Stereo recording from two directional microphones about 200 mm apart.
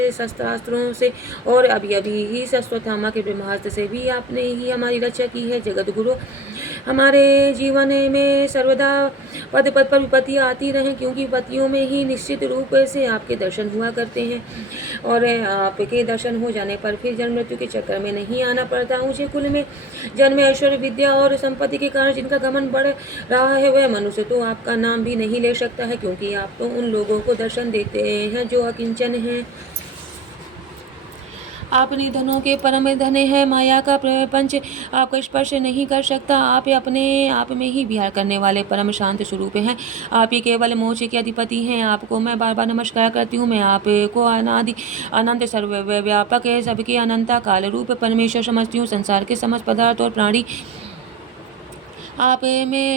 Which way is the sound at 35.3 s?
35° right (ahead or behind).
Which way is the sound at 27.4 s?
15° right (ahead or behind).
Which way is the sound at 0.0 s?
15° right (ahead or behind).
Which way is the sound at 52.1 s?
40° right (ahead or behind).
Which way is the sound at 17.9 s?
15° right (ahead or behind).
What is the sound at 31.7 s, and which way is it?
A woman's voice, 35° right (ahead or behind).